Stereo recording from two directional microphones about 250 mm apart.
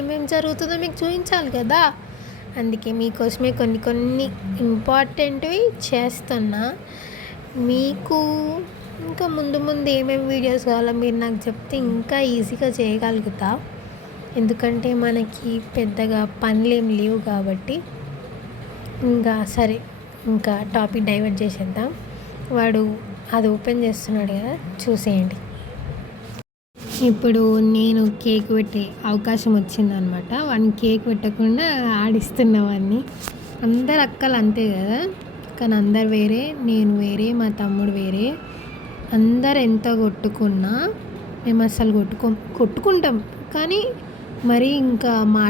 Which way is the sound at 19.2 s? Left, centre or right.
Left.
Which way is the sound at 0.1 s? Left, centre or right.
Left.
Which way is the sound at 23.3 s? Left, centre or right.
Left.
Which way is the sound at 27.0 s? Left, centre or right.
Left.